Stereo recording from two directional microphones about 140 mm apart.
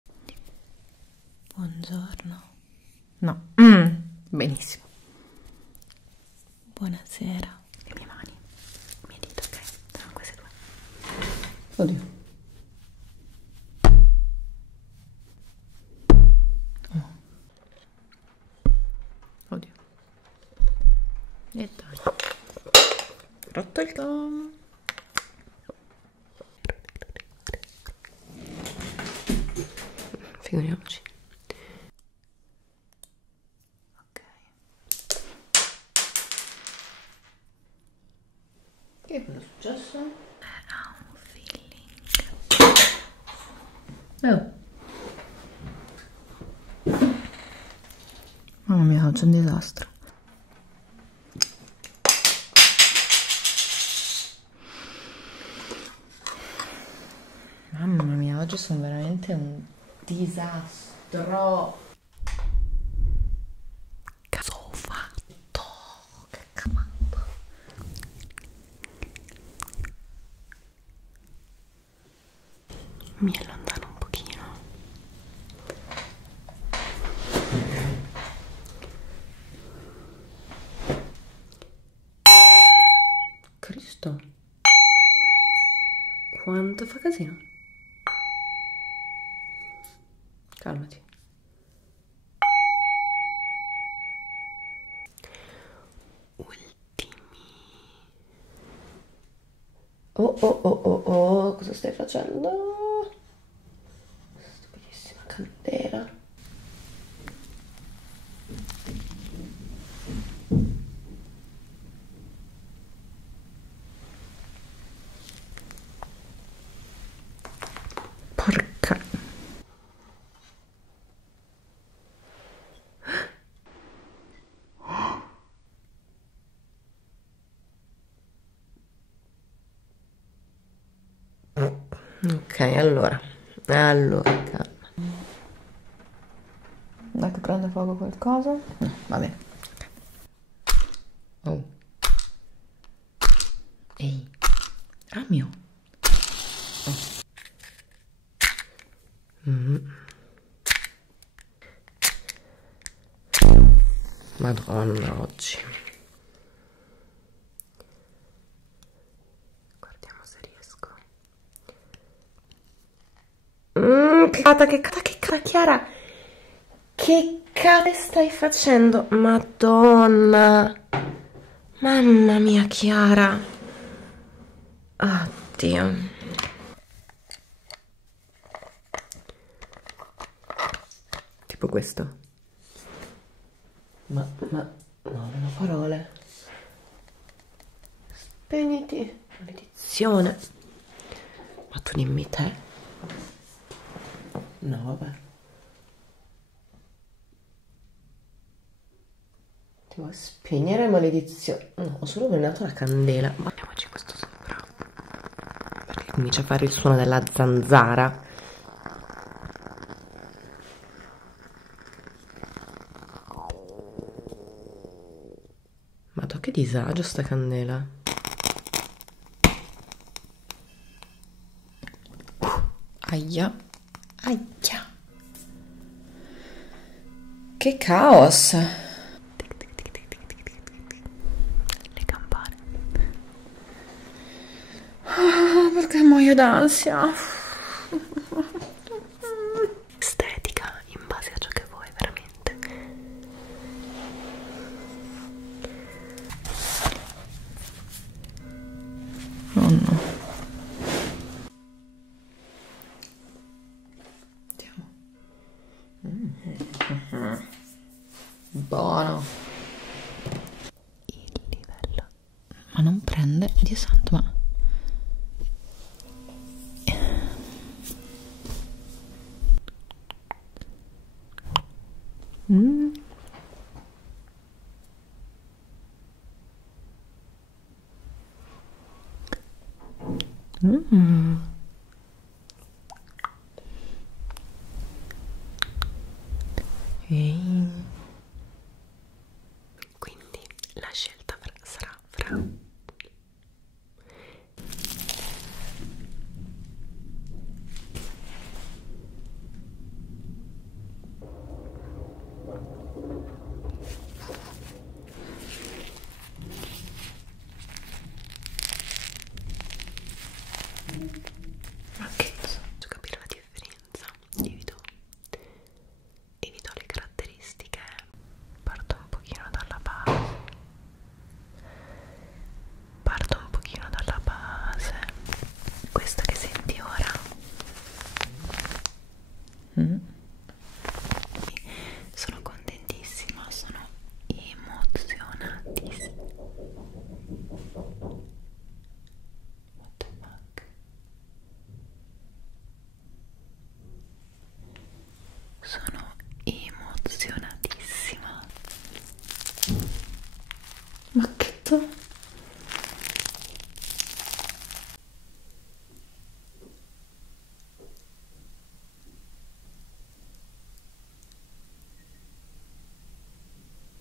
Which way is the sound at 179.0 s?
5° left (ahead or behind).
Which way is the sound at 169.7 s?
15° left (ahead or behind).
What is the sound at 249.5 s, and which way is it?
Roaring cats, centre (ahead or behind).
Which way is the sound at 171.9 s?
5° left (ahead or behind).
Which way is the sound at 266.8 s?
15° left (ahead or behind).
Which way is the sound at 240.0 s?
Centre (ahead or behind).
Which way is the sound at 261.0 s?
20° left (ahead or behind).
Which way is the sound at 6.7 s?
40° left (ahead or behind).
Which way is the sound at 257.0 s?
15° left (ahead or behind).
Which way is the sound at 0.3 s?
10° left (ahead or behind).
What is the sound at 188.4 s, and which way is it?
A woman's voice, 15° right (ahead or behind).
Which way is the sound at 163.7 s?
20° right (ahead or behind).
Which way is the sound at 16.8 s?
15° right (ahead or behind).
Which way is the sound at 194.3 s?
5° right (ahead or behind).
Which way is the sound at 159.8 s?
25° right (ahead or behind).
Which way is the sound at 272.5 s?
10° right (ahead or behind).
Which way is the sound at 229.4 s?
10° left (ahead or behind).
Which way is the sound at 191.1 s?
70° left (ahead or behind).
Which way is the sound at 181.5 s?
15° right (ahead or behind).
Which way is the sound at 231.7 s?
50° left (ahead or behind).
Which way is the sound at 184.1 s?
15° right (ahead or behind).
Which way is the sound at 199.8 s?
25° right (ahead or behind).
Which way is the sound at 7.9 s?
15° left (ahead or behind).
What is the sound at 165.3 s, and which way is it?
A woman's voice, 15° right (ahead or behind).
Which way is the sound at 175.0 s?
15° right (ahead or behind).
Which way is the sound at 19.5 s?
10° left (ahead or behind).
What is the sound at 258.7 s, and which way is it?
Speech, 25° left (ahead or behind).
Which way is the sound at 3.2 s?
15° left (ahead or behind).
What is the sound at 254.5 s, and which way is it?
Whispering, 20° left (ahead or behind).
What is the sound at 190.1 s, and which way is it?
Speech, 30° left (ahead or behind).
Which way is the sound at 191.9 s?
5° right (ahead or behind).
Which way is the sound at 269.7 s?
40° right (ahead or behind).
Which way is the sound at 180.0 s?
20° left (ahead or behind).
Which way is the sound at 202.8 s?
5° right (ahead or behind).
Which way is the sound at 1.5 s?
35° left (ahead or behind).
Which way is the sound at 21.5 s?
10° left (ahead or behind).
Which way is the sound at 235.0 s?
10° right (ahead or behind).